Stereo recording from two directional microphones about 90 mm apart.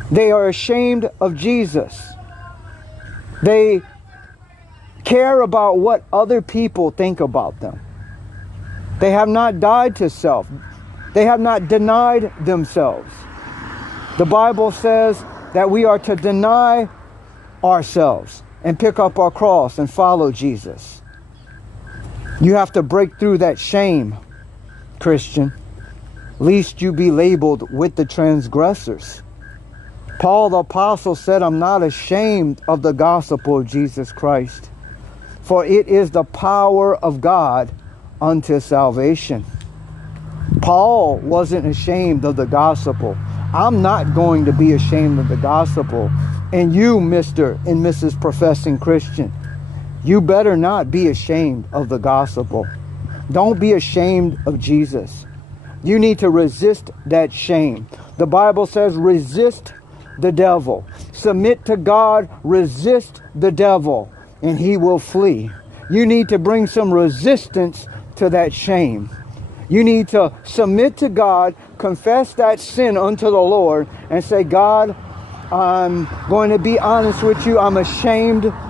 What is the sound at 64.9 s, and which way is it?
Speech, 20° left (ahead or behind).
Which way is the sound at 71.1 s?
30° left (ahead or behind).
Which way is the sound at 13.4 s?
40° right (ahead or behind).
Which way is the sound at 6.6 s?
25° left (ahead or behind).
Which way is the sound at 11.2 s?
25° left (ahead or behind).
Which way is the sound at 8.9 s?
5° left (ahead or behind).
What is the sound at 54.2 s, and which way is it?
Speech, 20° left (ahead or behind).